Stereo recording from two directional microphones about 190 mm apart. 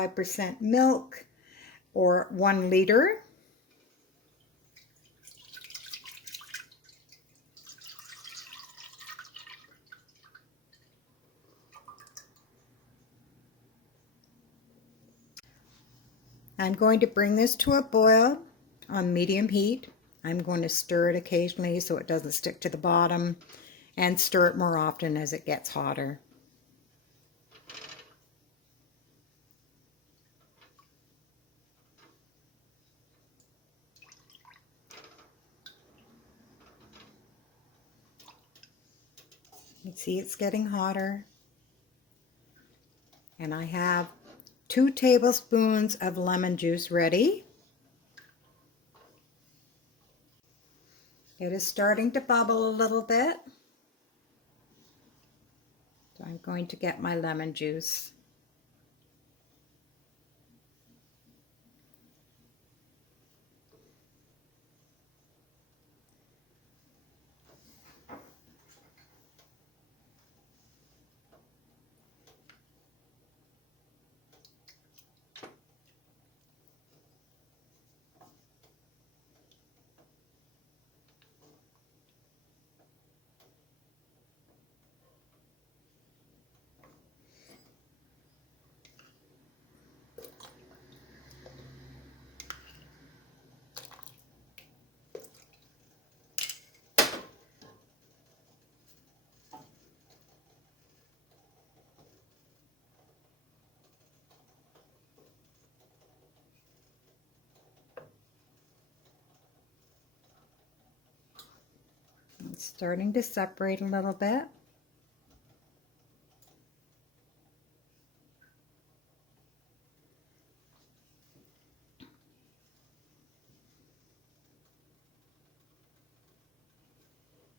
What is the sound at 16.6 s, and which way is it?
Speech, 55° left (ahead or behind).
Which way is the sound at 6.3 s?
Centre (ahead or behind).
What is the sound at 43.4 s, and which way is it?
Speech, 55° left (ahead or behind).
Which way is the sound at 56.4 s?
55° left (ahead or behind).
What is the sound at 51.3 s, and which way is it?
Speech, 55° left (ahead or behind).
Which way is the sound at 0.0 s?
55° left (ahead or behind).